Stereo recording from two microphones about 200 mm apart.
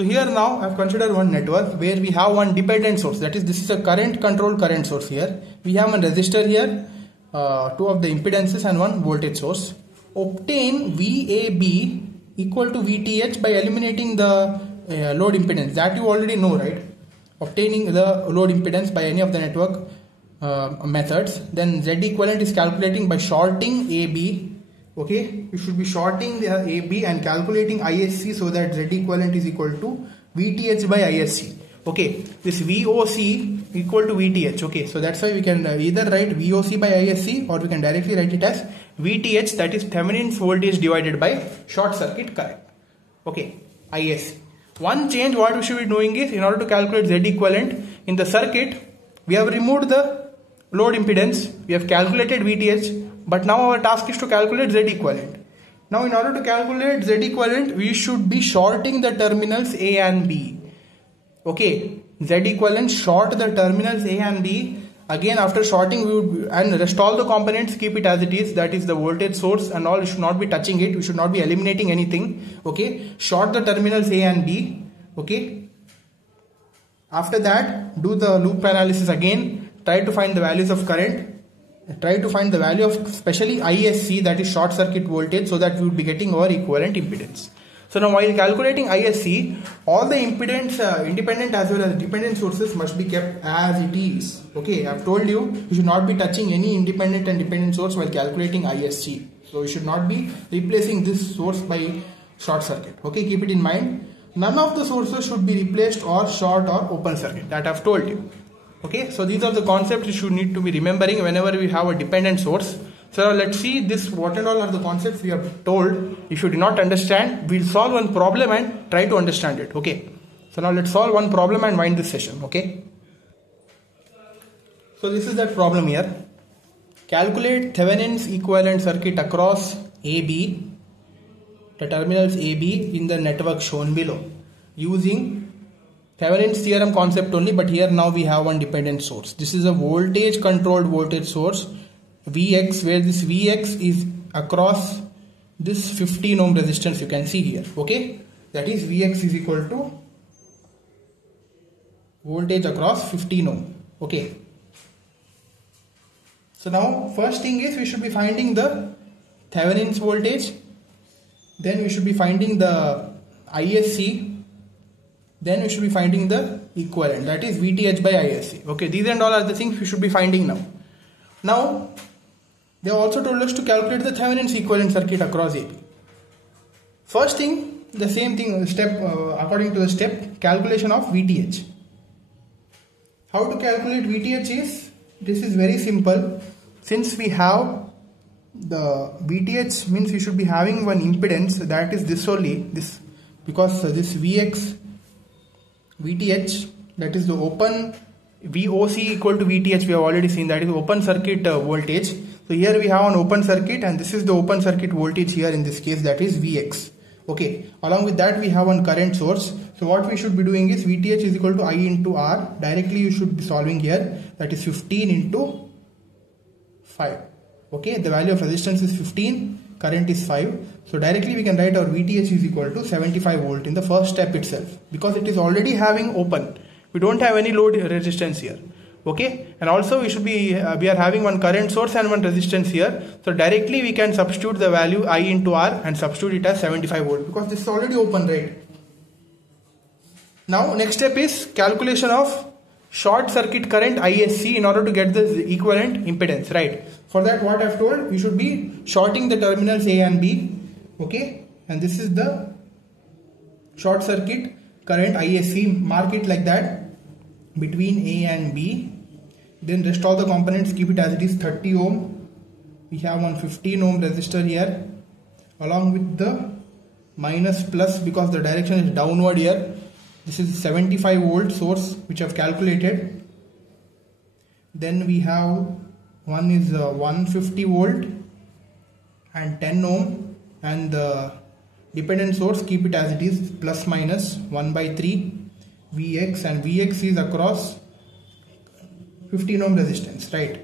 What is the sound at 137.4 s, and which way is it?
A man's voice, 30° right (ahead or behind).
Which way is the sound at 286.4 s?
35° right (ahead or behind).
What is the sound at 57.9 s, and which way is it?
A man's voice, 15° right (ahead or behind).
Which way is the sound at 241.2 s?
Centre (ahead or behind).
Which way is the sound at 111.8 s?
Centre (ahead or behind).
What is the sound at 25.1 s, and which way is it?
A man's voice, 10° right (ahead or behind).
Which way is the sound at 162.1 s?
30° right (ahead or behind).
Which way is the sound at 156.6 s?
35° right (ahead or behind).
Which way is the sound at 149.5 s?
40° right (ahead or behind).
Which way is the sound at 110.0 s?
Centre (ahead or behind).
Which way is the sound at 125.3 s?
25° right (ahead or behind).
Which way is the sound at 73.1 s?
25° right (ahead or behind).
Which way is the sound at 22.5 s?
25° right (ahead or behind).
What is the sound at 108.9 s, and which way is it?
Speech, 15° right (ahead or behind).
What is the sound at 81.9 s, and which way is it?
Speech, 25° right (ahead or behind).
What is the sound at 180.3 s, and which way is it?
Speech, 45° right (ahead or behind).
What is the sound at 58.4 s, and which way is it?
A man's voice, 30° right (ahead or behind).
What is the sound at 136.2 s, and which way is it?
A man's voice, 20° right (ahead or behind).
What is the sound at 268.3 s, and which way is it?
Speech, 35° right (ahead or behind).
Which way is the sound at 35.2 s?
25° right (ahead or behind).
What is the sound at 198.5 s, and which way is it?
A man's voice, 5° right (ahead or behind).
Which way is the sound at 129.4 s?
30° right (ahead or behind).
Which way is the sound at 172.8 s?
30° right (ahead or behind).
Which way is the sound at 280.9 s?
35° right (ahead or behind).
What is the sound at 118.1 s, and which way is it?
A man's voice, centre (ahead or behind).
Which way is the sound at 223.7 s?
35° right (ahead or behind).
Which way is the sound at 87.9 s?
10° right (ahead or behind).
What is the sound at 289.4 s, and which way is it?
A man's voice, 50° right (ahead or behind).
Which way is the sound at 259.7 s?
40° right (ahead or behind).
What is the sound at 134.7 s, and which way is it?
A man's voice, 20° right (ahead or behind).